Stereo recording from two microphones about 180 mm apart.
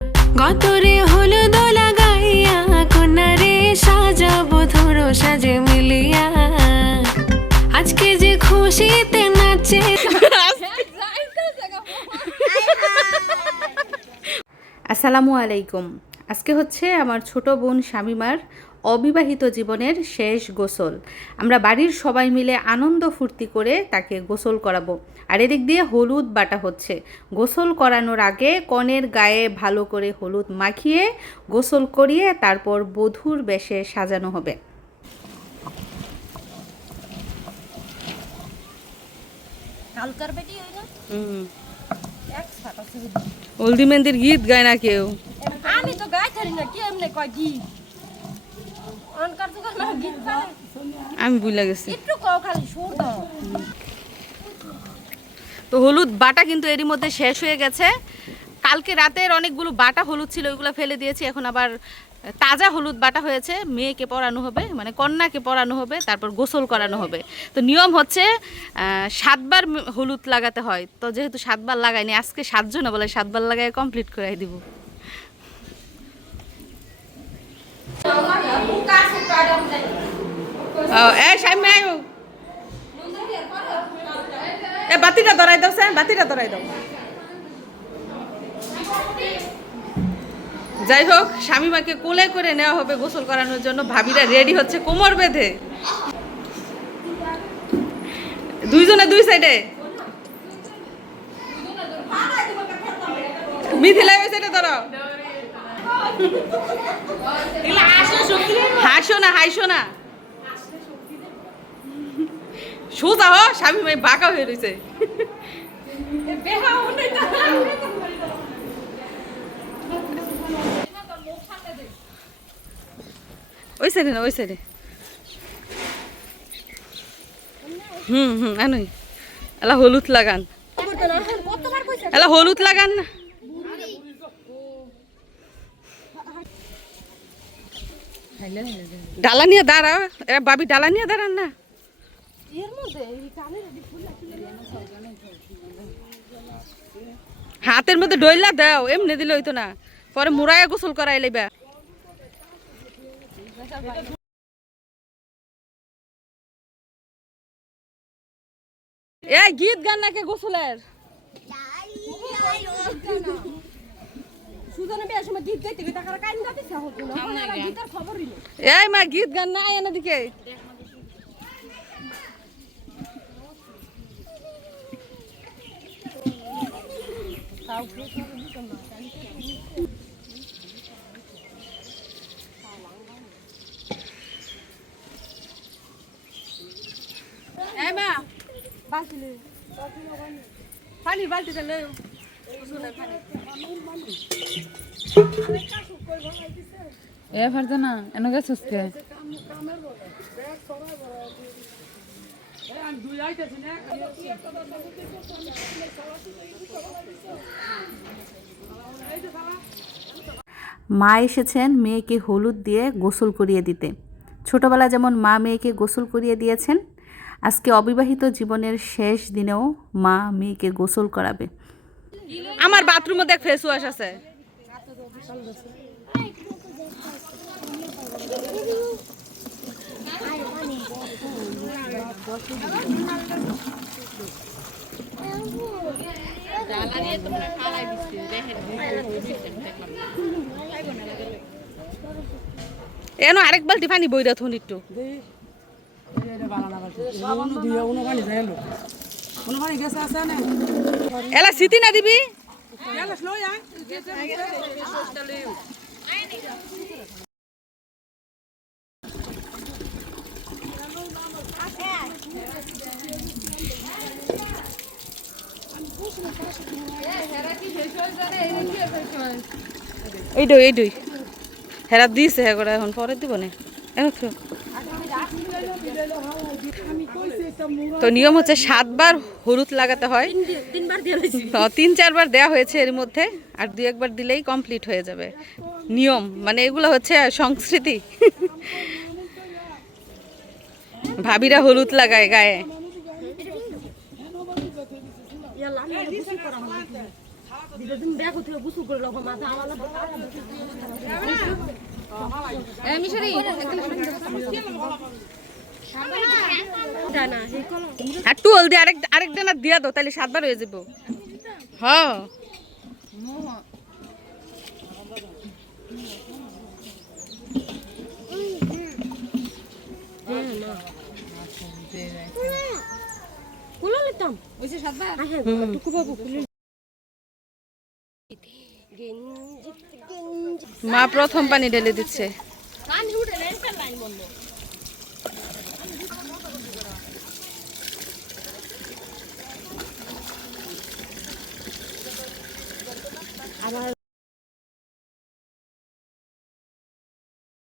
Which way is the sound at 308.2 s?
10° right (ahead or behind).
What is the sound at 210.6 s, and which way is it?
A woman's voice, 10° left (ahead or behind).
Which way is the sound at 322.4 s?
65° right (ahead or behind).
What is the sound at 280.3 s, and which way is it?
A woman's voice, 80° right.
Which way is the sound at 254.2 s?
35° left (ahead or behind).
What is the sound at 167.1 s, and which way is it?
Speech, 50° right (ahead or behind).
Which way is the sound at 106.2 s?
25° right (ahead or behind).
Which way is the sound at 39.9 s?
5° left (ahead or behind).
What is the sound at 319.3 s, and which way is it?
Water, 35° right (ahead or behind).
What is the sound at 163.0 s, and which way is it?
A woman's voice, 20° right (ahead or behind).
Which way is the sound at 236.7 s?
55° right (ahead or behind).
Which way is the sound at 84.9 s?
5° right (ahead or behind).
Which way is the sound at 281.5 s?
5° right (ahead or behind).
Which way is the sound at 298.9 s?
85° right.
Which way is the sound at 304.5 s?
40° right (ahead or behind).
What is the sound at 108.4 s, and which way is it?
Speech, centre (ahead or behind).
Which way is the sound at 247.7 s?
45° left (ahead or behind).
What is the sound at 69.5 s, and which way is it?
Speech, centre (ahead or behind).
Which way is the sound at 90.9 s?
5° right (ahead or behind).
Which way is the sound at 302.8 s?
60° left (ahead or behind).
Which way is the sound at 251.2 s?
5° right (ahead or behind).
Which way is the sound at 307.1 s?
90° right.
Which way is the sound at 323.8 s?
80° right.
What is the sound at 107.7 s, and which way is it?
A woman's voice, 35° right (ahead or behind).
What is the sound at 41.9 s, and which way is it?
Stir, centre (ahead or behind).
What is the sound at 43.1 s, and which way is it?
Speech, 5° left (ahead or behind).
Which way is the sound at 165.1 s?
15° right (ahead or behind).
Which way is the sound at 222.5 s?
10° right (ahead or behind).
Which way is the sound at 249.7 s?
30° left (ahead or behind).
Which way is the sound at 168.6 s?
15° right (ahead or behind).